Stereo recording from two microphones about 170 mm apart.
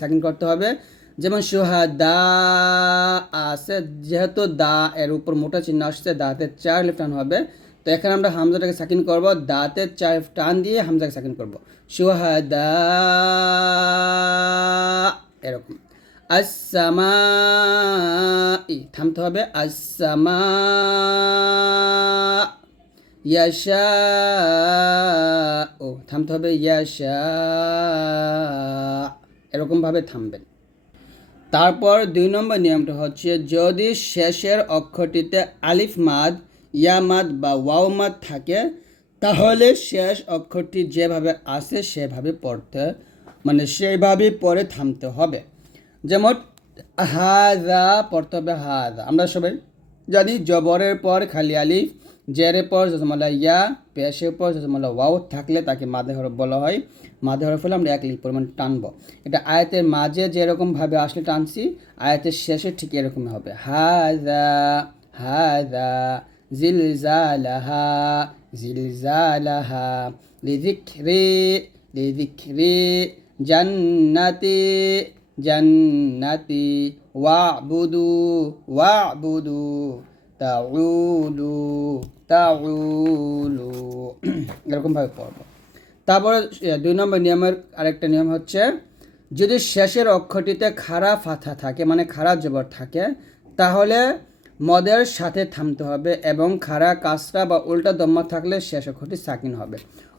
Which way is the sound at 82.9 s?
Centre (ahead or behind).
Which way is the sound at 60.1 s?
25° left (ahead or behind).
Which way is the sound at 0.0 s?
25° left (ahead or behind).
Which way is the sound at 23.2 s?
30° left (ahead or behind).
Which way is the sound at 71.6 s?
25° right (ahead or behind).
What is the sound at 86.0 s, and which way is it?
Speech, 25° left (ahead or behind).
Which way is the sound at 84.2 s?
15° left (ahead or behind).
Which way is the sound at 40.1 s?
45° left (ahead or behind).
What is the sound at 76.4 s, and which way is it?
Speech, 25° right (ahead or behind).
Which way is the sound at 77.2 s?
25° left (ahead or behind).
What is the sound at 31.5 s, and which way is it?
Speech, 30° left (ahead or behind).